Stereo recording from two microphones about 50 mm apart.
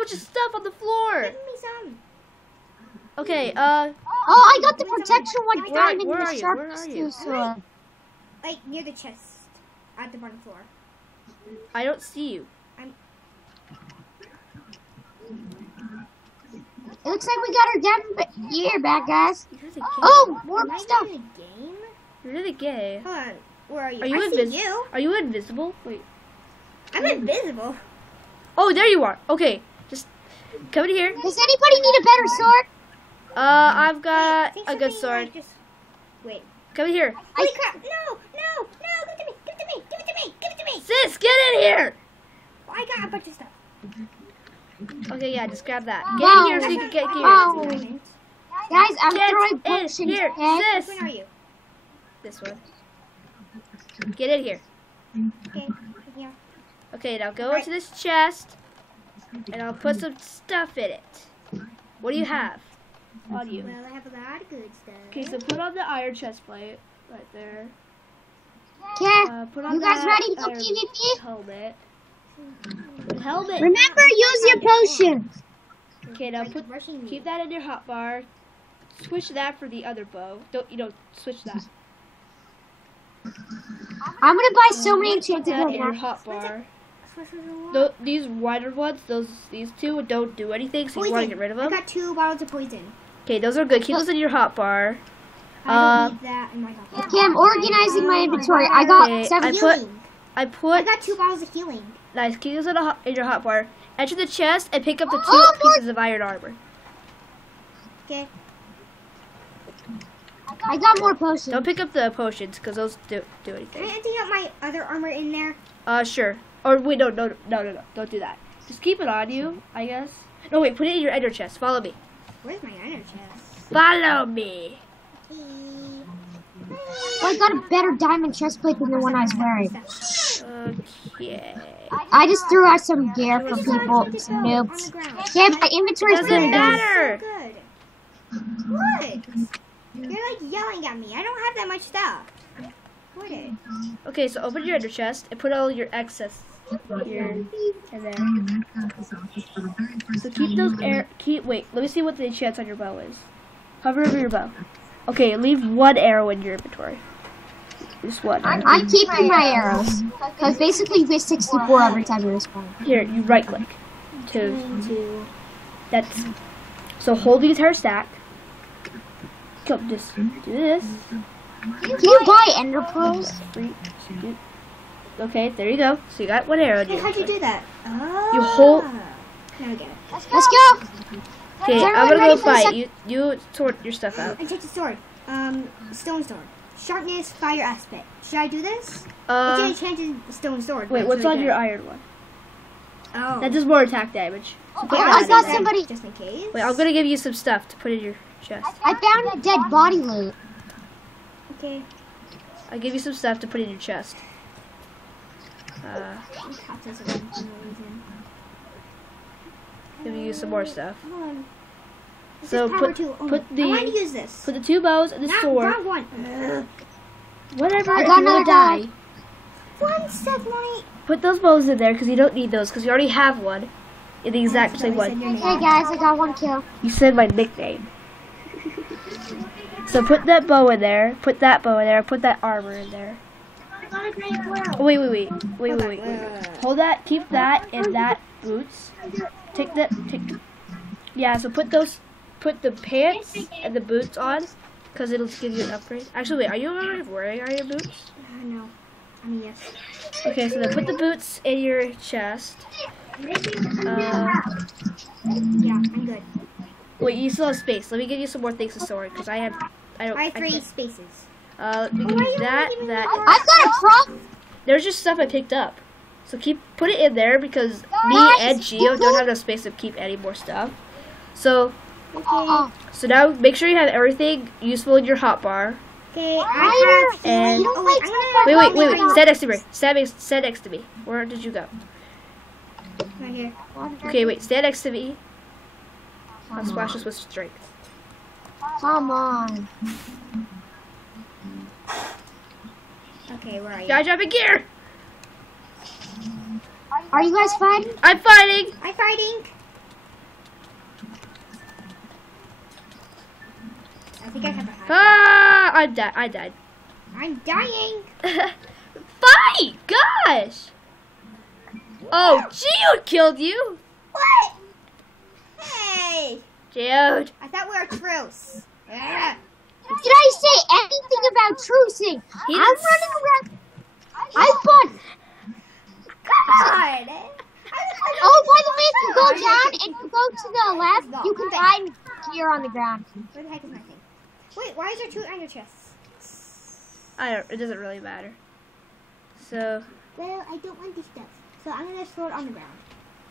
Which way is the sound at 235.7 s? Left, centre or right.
Right.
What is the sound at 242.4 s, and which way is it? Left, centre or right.
A woman's voice, centre.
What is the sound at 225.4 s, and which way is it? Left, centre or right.
A woman's voice, centre.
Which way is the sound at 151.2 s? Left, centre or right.
Right.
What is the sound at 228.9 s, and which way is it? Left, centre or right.
Speech, centre.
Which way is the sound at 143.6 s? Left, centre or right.
Centre.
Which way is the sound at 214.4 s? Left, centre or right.
Right.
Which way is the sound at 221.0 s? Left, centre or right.
Right.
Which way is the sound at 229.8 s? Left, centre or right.
Right.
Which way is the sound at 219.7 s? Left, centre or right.
Right.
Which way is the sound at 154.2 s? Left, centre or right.
Right.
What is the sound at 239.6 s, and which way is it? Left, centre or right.
A woman's voice, right.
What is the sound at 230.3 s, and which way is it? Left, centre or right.
Speech, right.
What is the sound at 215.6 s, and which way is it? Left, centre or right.
Speech, right.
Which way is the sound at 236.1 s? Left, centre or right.
Right.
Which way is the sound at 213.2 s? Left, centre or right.
Right.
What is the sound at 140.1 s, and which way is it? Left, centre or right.
A woman's voice, right.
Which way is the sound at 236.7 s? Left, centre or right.
Right.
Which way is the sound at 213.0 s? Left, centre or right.
Right.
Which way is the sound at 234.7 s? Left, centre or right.
Right.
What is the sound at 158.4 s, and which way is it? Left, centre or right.
A woman's voice, centre.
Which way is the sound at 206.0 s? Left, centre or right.
Centre.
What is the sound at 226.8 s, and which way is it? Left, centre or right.
A woman's voice, right.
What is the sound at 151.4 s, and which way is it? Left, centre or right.
A woman's voice, right.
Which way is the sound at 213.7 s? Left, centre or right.
Right.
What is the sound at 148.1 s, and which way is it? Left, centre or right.
A woman's voice, centre.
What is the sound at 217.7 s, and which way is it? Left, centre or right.
A woman's voice, centre.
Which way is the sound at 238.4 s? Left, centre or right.
Centre.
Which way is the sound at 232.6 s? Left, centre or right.
Centre.